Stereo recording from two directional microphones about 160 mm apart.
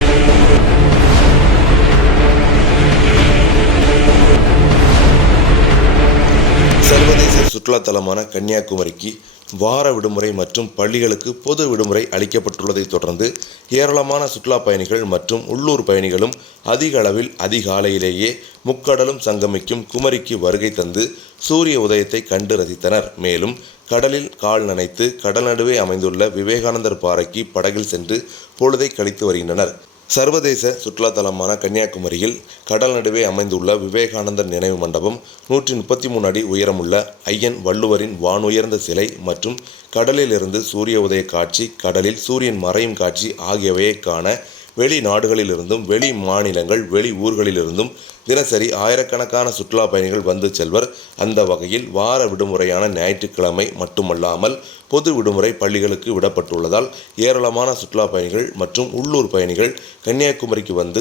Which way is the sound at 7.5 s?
45° left (ahead or behind).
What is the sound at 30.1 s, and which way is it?
A man's voice, 45° left (ahead or behind).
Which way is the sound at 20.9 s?
30° left (ahead or behind).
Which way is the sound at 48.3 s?
30° left (ahead or behind).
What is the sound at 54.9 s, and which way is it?
Speech, 30° left (ahead or behind).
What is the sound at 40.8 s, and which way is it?
Speech, 40° left (ahead or behind).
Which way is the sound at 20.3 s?
45° left (ahead or behind).